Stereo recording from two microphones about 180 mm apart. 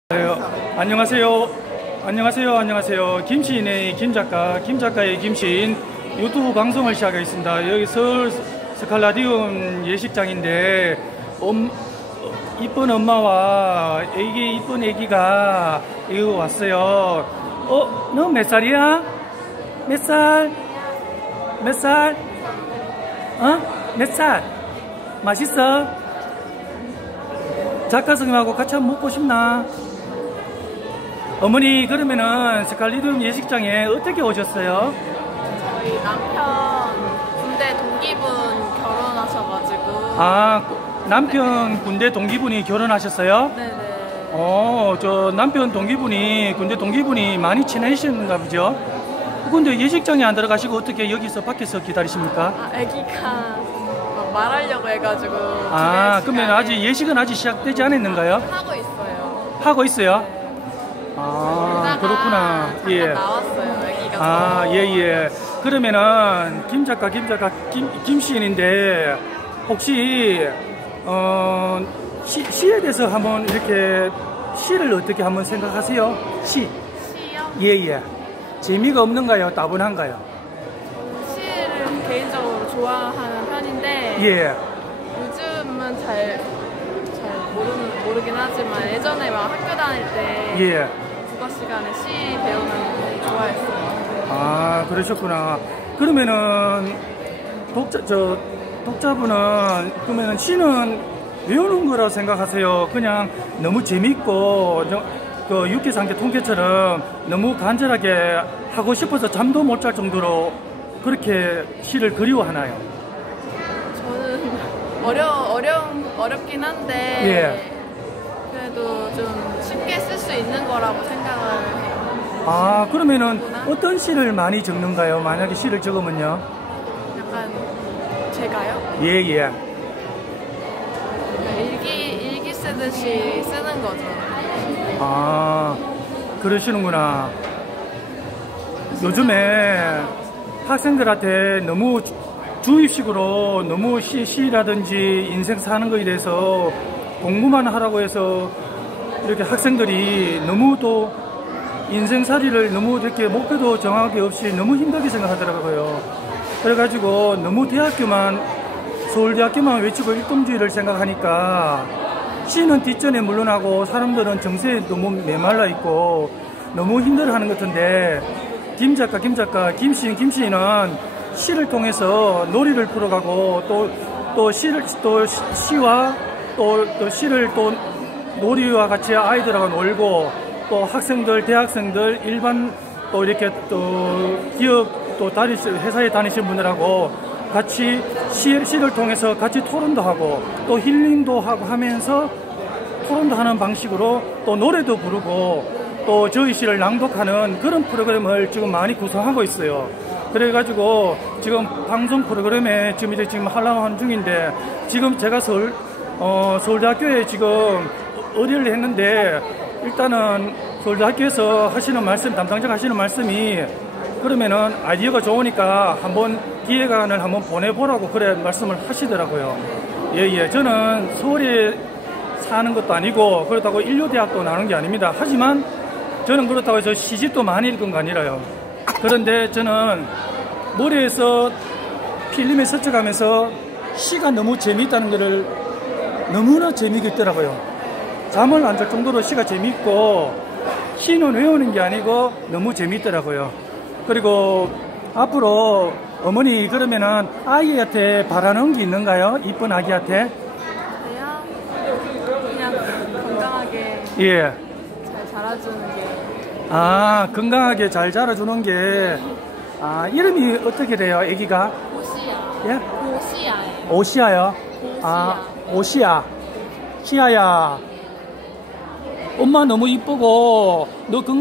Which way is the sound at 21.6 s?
10° left (ahead or behind).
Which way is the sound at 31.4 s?
10° left (ahead or behind).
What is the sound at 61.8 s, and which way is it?
A man's voice, centre (ahead or behind).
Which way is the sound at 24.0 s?
10° left (ahead or behind).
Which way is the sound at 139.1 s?
10° left (ahead or behind).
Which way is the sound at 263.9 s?
15° left (ahead or behind).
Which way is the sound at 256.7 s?
5° left (ahead or behind).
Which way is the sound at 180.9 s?
10° left (ahead or behind).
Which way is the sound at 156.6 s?
15° left (ahead or behind).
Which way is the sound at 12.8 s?
5° left (ahead or behind).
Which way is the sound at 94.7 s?
10° left (ahead or behind).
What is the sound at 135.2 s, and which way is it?
A woman's voice, 10° left (ahead or behind).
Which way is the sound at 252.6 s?
10° right (ahead or behind).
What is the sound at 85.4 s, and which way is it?
Music, 5° right (ahead or behind).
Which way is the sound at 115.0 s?
Centre (ahead or behind).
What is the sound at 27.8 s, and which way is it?
A man's voice, 10° left (ahead or behind).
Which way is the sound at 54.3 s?
5° right (ahead or behind).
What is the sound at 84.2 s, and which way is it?
Speech, 15° left (ahead or behind).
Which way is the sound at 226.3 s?
10° left (ahead or behind).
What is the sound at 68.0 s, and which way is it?
Speech, 10° left (ahead or behind).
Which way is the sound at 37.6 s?
Centre (ahead or behind).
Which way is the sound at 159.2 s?
15° left (ahead or behind).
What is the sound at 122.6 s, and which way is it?
A woman's voice, 15° left (ahead or behind).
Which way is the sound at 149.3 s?
10° left (ahead or behind).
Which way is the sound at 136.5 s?
10° left (ahead or behind).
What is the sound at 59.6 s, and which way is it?
A man's voice, 5° left (ahead or behind).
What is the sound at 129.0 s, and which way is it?
A woman's voice, 15° left (ahead or behind).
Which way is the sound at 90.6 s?
15° left (ahead or behind).